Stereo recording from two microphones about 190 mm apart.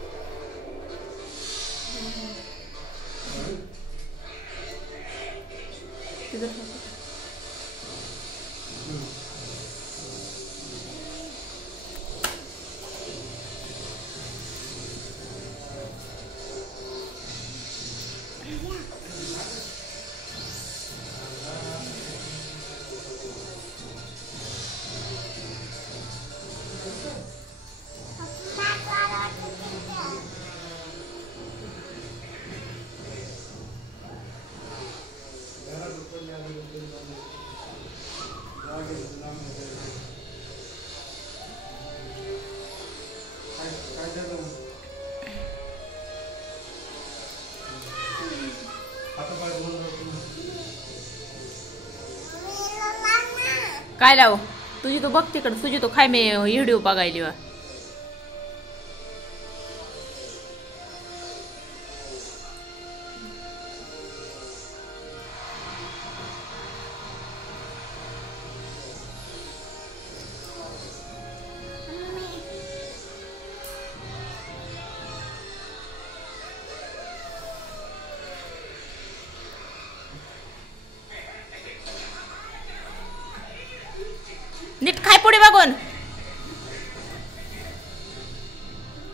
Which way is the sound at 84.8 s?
5° right (ahead or behind).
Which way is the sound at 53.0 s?
20° left (ahead or behind).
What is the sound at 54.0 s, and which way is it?
A woman's voice, 5° left (ahead or behind).